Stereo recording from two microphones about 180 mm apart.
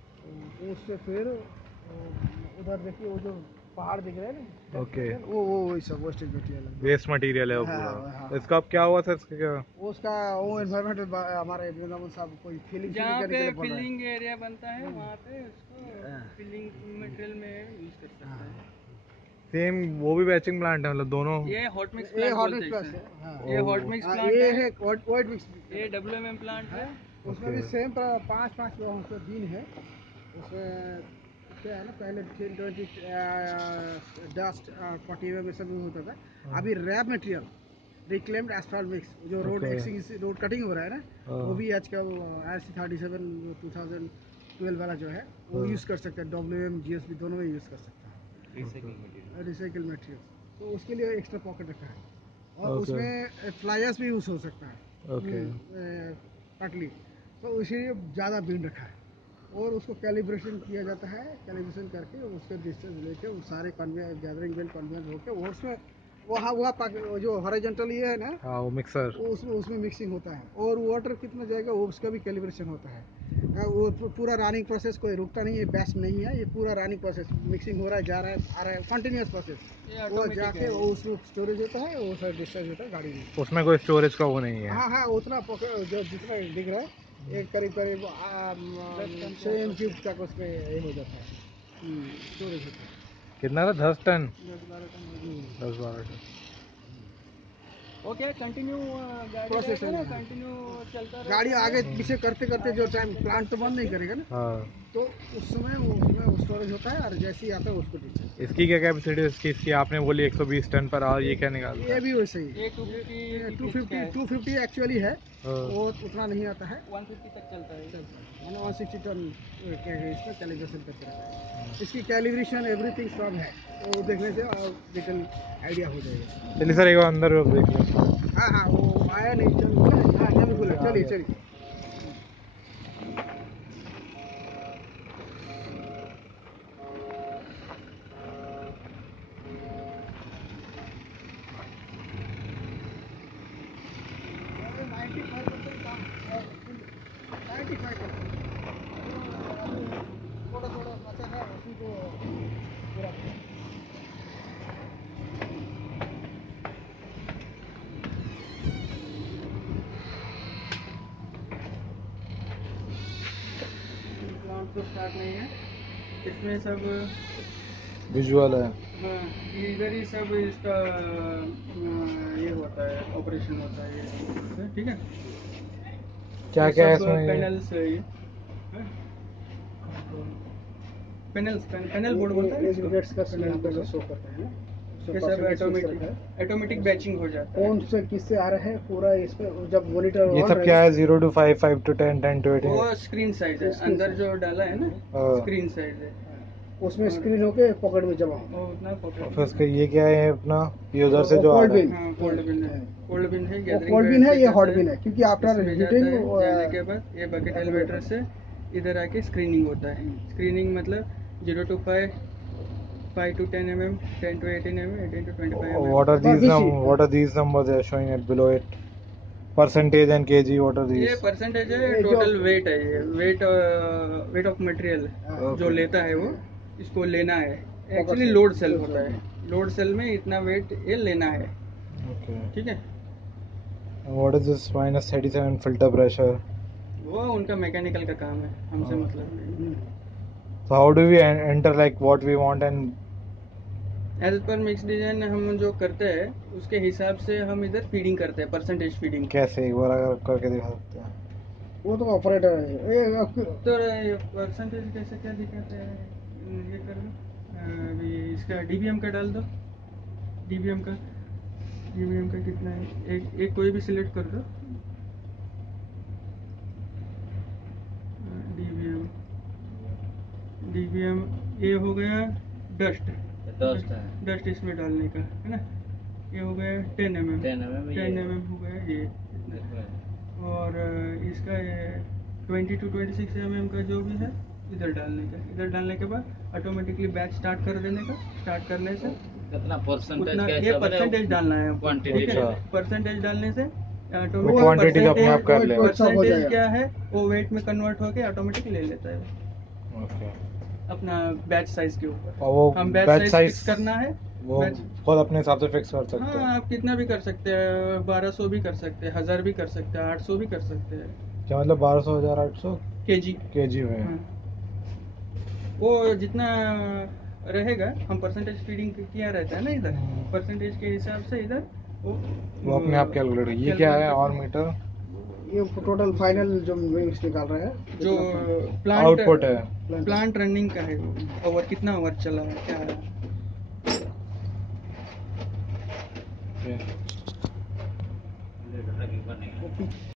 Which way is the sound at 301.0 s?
90° right.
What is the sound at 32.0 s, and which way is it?
Speech, 60° right (ahead or behind).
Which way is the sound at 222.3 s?
90° right.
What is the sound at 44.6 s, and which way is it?
A man's voice, 65° right (ahead or behind).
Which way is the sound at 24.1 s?
45° right (ahead or behind).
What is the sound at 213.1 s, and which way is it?
Speech, 90° right.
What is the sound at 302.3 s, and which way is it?
A man's voice, 15° right (ahead or behind).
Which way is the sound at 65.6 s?
35° right (ahead or behind).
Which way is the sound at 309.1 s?
90° right.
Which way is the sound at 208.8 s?
90° right.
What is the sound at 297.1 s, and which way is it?
Speech, 75° right (ahead or behind).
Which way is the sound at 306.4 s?
85° right.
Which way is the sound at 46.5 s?
80° right.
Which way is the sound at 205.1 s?
45° left (ahead or behind).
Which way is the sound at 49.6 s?
90° right.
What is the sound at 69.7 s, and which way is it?
Speech, 50° right (ahead or behind).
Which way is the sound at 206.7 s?
75° right (ahead or behind).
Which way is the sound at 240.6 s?
15° right (ahead or behind).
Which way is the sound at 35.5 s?
55° right (ahead or behind).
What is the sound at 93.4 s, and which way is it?
Speech, 15° left (ahead or behind).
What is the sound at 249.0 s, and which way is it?
Speech, 90° right.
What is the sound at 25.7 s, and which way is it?
Speech, 45° left (ahead or behind).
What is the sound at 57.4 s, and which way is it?
A man's voice, 75° right (ahead or behind).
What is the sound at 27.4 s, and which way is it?
Speech, 30° right (ahead or behind).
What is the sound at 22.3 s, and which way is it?
Speech, 5° right (ahead or behind).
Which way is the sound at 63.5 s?
70° right (ahead or behind).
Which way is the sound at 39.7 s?
75° right (ahead or behind).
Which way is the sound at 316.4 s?
80° right.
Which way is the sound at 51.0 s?
60° right (ahead or behind).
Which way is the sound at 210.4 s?
80° right.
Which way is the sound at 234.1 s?
20° right (ahead or behind).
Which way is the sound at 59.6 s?
65° right (ahead or behind).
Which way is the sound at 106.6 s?
70° right (ahead or behind).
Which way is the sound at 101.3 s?
65° right (ahead or behind).